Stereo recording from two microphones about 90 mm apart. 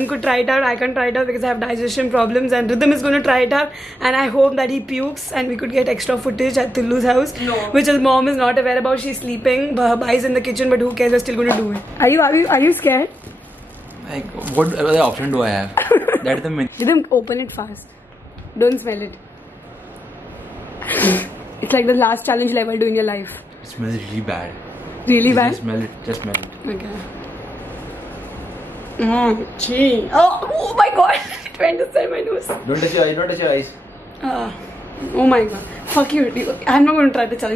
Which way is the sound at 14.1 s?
20° right (ahead or behind).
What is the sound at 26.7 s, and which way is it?
A woman's voice, 25° left (ahead or behind).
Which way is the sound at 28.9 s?
15° left (ahead or behind).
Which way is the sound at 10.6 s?
15° right (ahead or behind).